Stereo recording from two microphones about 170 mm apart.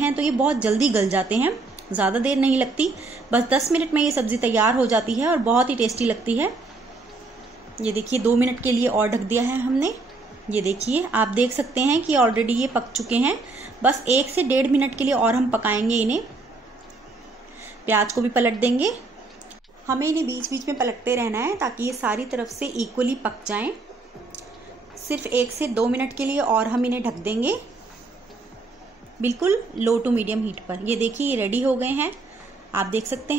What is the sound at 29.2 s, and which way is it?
A woman's voice, 15° right (ahead or behind).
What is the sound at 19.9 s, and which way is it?
A woman's voice, 15° right (ahead or behind).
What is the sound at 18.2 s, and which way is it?
A woman's voice, 10° right (ahead or behind).